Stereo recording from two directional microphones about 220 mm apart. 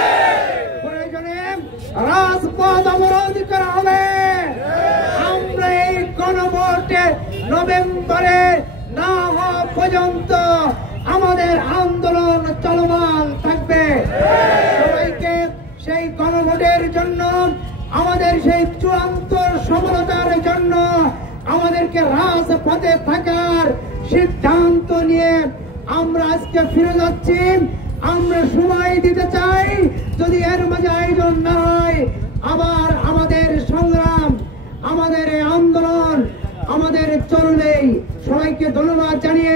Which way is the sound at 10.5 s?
50° left (ahead or behind).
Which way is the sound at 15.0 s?
5° right (ahead or behind).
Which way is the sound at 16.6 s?
5° right (ahead or behind).